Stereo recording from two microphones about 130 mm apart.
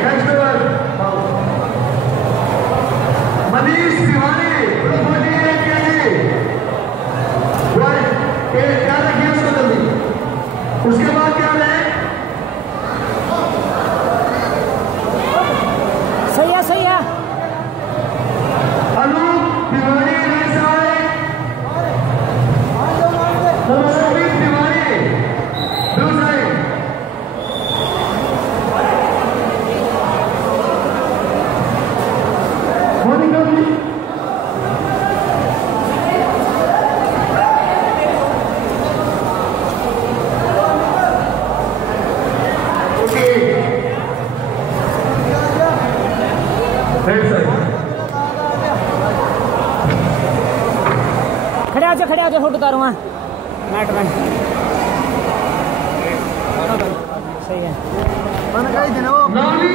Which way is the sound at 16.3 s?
25° right (ahead or behind).